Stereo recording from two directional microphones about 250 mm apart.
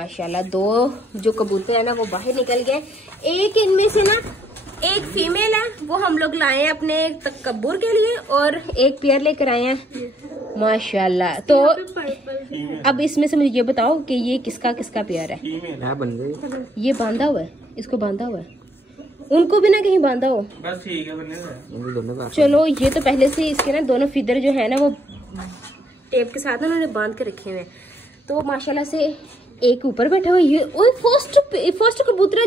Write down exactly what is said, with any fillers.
माशाल्लाह दो जो कबूतर है ना वो बाहर निकल गए। एक इनमें से ना एक फीमेल है, वो हम लोग लाए हैं अपने तकब्बुर के लिए, और एक पेयर लेकर आए हैं माशाल्लाह। तो अब इसमें से मुझे ये बताओ कि ये किसका किसका पेयर है? ये बांधा हुआ है, इसको बांधा हुआ है, उनको भी ना कहीं बांधा हो, बस ठीक है। चलो ये तो पहले से इसके ना दोनों फीदर जो है ना वो टेप के साथ ना उन्होंने बांध के रखे हुए हैं। तो माशाल्लाह से एक ऊपर बैठा हुआ, ये फर्स्ट फर्स्ट कबूतर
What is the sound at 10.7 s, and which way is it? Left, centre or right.
A woman's voice, centre.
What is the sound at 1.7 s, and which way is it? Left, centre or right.
A woman's voice, left.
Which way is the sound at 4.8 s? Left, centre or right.
Centre.